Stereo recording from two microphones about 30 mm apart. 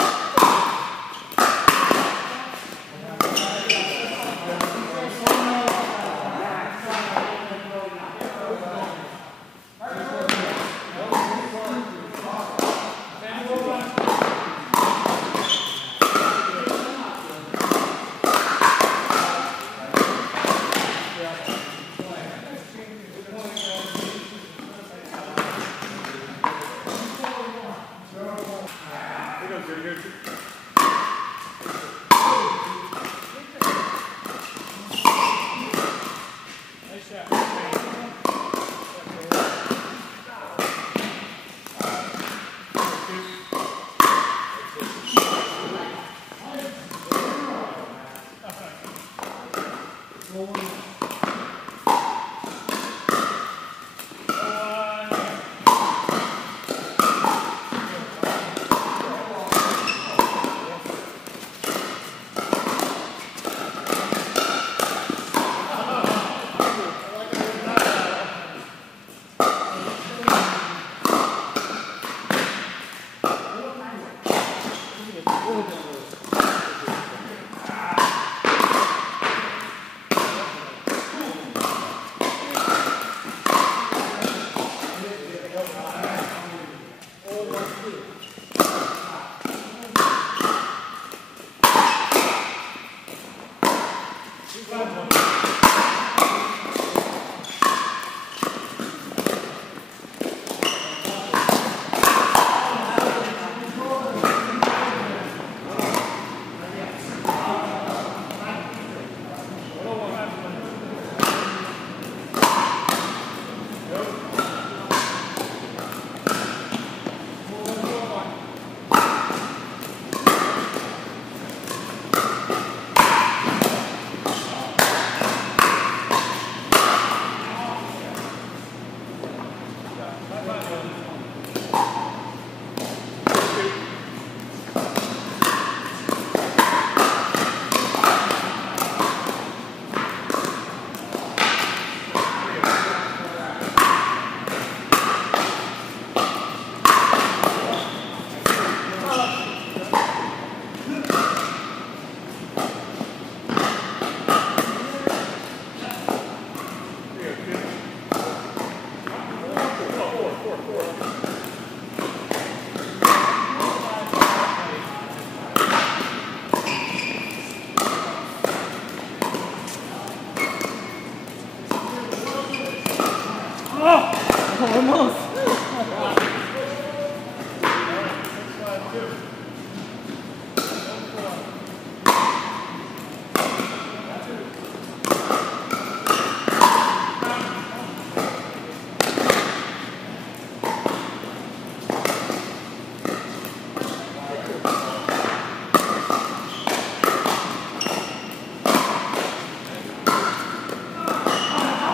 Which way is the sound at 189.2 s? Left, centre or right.
Centre.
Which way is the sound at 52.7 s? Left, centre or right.
Centre.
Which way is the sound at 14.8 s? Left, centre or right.
Centre.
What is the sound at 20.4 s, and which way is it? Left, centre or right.
Basketball bounce, centre.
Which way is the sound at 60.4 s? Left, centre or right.
Centre.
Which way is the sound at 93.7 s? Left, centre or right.
Centre.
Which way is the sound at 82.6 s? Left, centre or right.
Centre.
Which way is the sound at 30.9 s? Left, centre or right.
Centre.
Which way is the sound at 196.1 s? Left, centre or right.
Right.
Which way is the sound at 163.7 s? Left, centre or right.
Centre.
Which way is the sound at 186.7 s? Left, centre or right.
Centre.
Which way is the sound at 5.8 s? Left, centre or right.
Centre.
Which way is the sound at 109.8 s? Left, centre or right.
Centre.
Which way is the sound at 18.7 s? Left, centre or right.
Centre.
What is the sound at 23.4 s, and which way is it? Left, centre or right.
Basketball bounce, centre.